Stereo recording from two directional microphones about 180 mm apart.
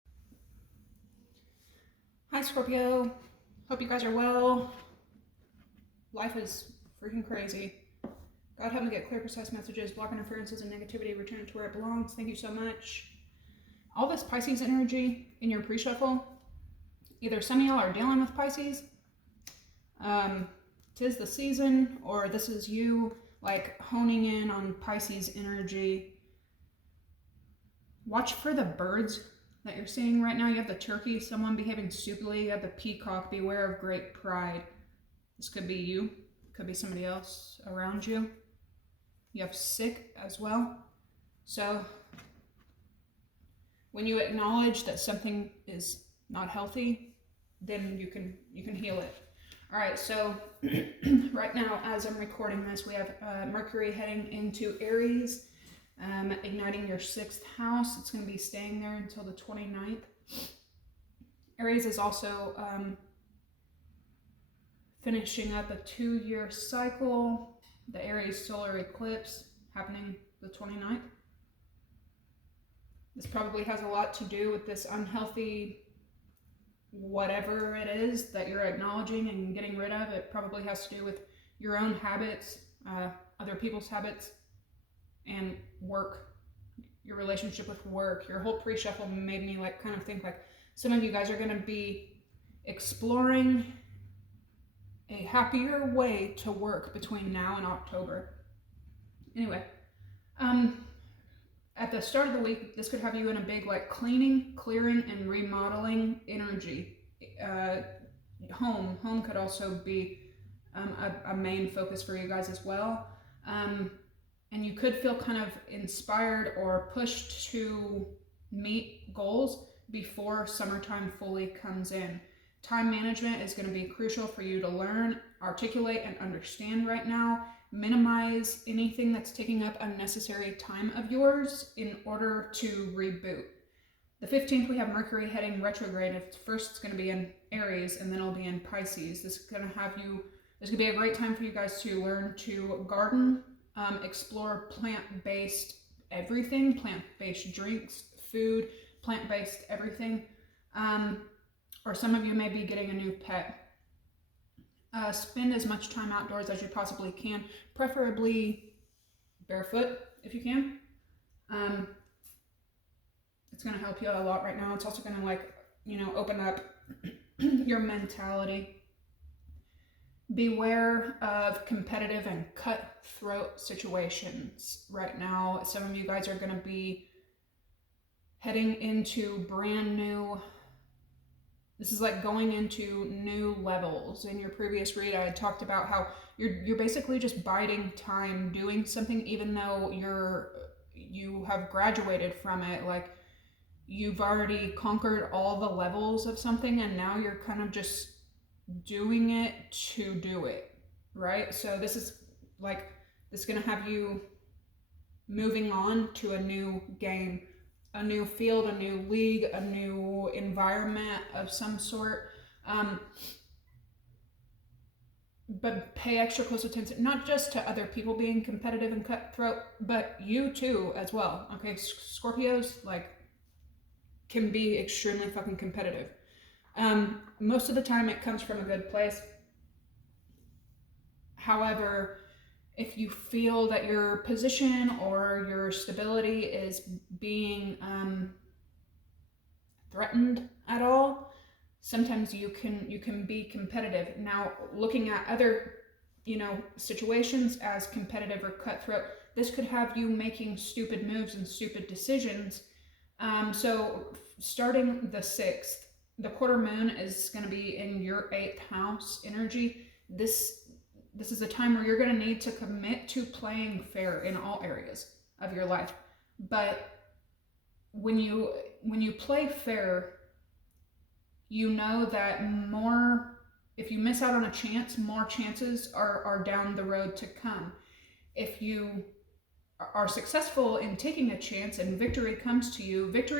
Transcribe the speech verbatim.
Hi Scorpio, hope you guys are well. Life is freaking crazy. God help me get clear, precise messages, block interferences and negativity, return it to where it belongs. Thank you so much. All this Pisces energy in your pre-shuffle, either some of y'all are dealing with Pisces, um, 'tis the season, or this is you like honing in on Pisces energy. Watch for the birds that you're seeing right now. You have the turkey, someone behaving stupidly. You have the peacock, beware of great pride. This could be you, could be somebody else around you. You have sick as well. So when you acknowledge that something is not healthy, then you can you can heal it. All right, so right now, as I'm recording this, we have uh, Mercury heading into Aries, um, igniting your sixth house. It's going to be staying there until the twenty-ninth. Aries is also um, finishing up a two-year cycle. The Aries solar eclipse happening the twenty-ninth. This probably has a lot to do with this unhealthy whatever it is that you're acknowledging and getting rid of. It probably has to do with your own habits, uh, other people's habits, and work, your relationship with work. Your whole pre-shuffle made me like kind of think like some of you guys are going to be exploring a happier way to work between now and October. Anyway, um, at the start of the week, this could have you in a big like cleaning, clearing, and remodeling energy. Uh, home, home could also be um, a, a main focus for you guys as well. Um, and you could feel kind of inspired or pushed to meet goals before summertime fully comes in. Time management is going to be crucial for you to learn, articulate, and understand right now. Minimize anything that's taking up unnecessary time of yours in order to reboot. The fifteenth, we have Mercury heading retrograde. It's first, it's going to be in Aries, and then it'll be in Pisces. This is going to have you, this could be a great time for you guys to learn to garden, um, explore plant-based everything, plant-based drinks, food, plant-based everything. Um, or some of you may be getting a new pet. Uh, spend as much time outdoors as you possibly can, preferably barefoot if you can. Um, it's going to help you a lot right now. It's also going to like, you know, open up your mentality. Beware of competitive and cutthroat situations right now. Some of you guys are going to be heading into brand new. This is like going into new levels. In your previous read, I had talked about how you're you're basically just biding time, doing something even though you're you have graduated from it. Like you've already conquered all the levels of something, and now you're kind of just doing it to do it, right? So this is like this is gonna have you moving on to a new game. A new field, a new league, a new environment of some sort. Um, but pay extra close attention, not just to other people being competitive and cutthroat, but you too as well. Okay, Scorpios like can be extremely fucking competitive. Um, most of the time it comes from a good place. However, if you feel that your position or your stability is being um, threatened at all, sometimes you can you can be competitive. Now, looking at other, you know, situations as competitive or cutthroat, this could have you making stupid moves and stupid decisions. Um, so, starting the sixth, the quarter moon is going to be in your eighth house energy. This This is a time where you're going to need to commit to playing fair in all areas of your life. But when you when you play fair, you know that more, if you miss out on a chance, more chances are, are down the road to come. If you are successful in taking a chance and victory comes to you, victory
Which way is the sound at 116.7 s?
25° left (ahead or behind).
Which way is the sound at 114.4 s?
25° left (ahead or behind).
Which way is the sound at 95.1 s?
25° left (ahead or behind).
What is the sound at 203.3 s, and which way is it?
Speech, 35° left (ahead or behind).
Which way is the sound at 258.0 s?
30° left (ahead or behind).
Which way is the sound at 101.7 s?
25° left (ahead or behind).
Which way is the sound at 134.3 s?
25° left (ahead or behind).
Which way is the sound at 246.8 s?
30° left (ahead or behind).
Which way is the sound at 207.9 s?
35° left (ahead or behind).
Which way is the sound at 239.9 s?
35° left (ahead or behind).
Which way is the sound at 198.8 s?
30° left (ahead or behind).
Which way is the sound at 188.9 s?
30° left (ahead or behind).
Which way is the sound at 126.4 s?
25° left (ahead or behind).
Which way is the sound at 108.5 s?
25° left (ahead or behind).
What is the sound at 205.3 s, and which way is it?
Speech, 30° left (ahead or behind).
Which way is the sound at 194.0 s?
25° left (ahead or behind).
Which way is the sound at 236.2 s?
30° left (ahead or behind).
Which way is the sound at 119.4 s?
25° left (ahead or behind).